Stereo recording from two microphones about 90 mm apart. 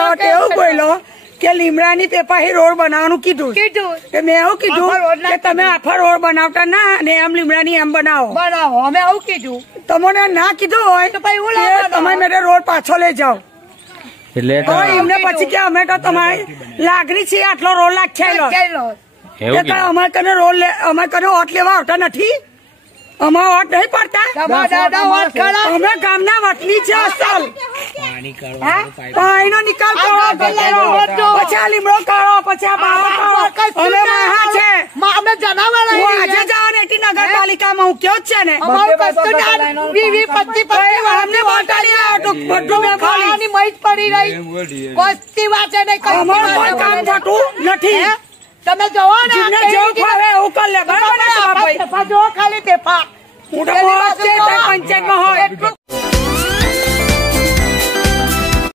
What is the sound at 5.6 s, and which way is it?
Speech, 45° left (ahead or behind).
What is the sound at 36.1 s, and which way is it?
Speech, 35° left (ahead or behind).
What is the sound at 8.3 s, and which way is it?
Speech, centre (ahead or behind).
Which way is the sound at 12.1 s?
40° left (ahead or behind).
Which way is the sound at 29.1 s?
30° left (ahead or behind).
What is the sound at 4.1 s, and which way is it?
Speech, 40° left (ahead or behind).